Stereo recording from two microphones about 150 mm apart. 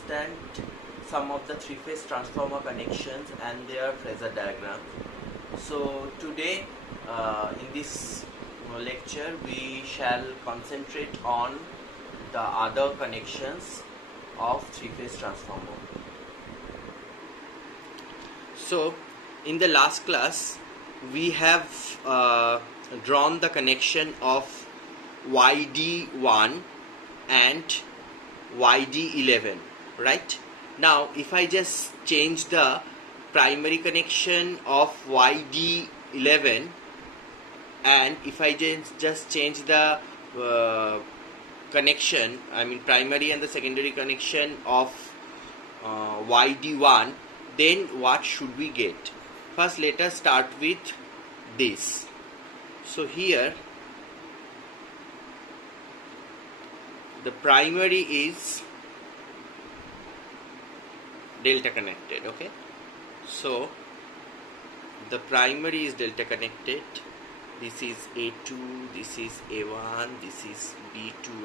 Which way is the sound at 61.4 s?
55° left (ahead or behind).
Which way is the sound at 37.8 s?
55° left (ahead or behind).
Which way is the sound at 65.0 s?
55° left (ahead or behind).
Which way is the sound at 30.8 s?
55° left (ahead or behind).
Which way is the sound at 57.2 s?
55° left (ahead or behind).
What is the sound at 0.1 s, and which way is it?
Speech, centre (ahead or behind).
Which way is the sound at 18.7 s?
50° left (ahead or behind).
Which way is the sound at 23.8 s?
50° left (ahead or behind).